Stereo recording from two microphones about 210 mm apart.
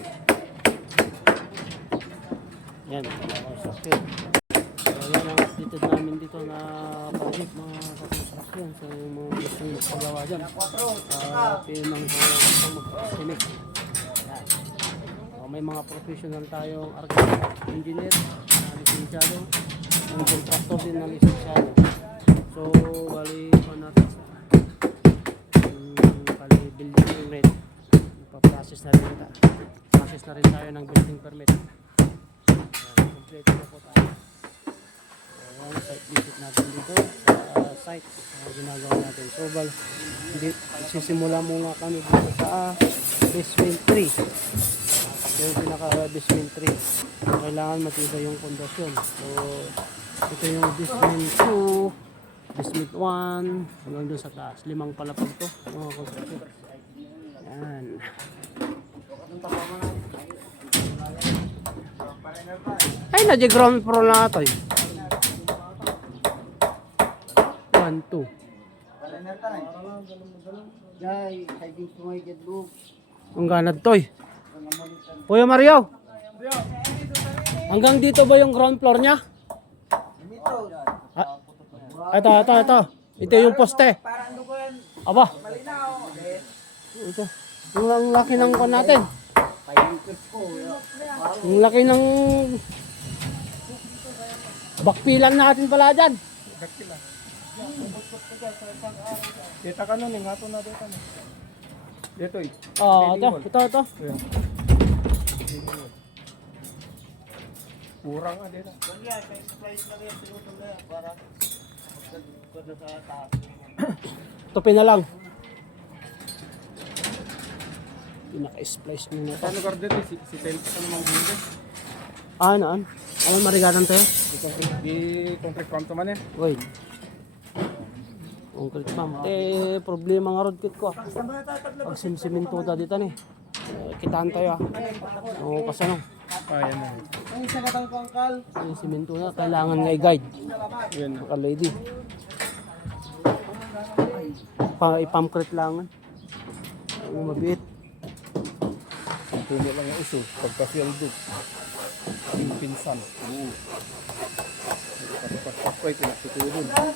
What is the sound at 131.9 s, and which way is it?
Speech, 15° left (ahead or behind).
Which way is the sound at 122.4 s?
20° left (ahead or behind).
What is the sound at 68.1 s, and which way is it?
Speech, 5° left (ahead or behind).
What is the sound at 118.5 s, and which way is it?
Speech, 25° left (ahead or behind).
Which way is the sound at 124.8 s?
20° left (ahead or behind).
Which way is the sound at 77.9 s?
25° left (ahead or behind).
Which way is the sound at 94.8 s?
20° left (ahead or behind).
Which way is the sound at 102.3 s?
10° left (ahead or behind).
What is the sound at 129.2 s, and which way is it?
Speech, 20° left (ahead or behind).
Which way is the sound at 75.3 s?
Centre (ahead or behind).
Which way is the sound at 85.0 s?
25° left (ahead or behind).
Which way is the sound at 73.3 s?
5° left (ahead or behind).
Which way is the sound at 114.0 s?
20° left (ahead or behind).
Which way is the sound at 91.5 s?
25° left (ahead or behind).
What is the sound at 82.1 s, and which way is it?
Speech, 25° left (ahead or behind).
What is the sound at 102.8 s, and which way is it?
Speech, 25° left (ahead or behind).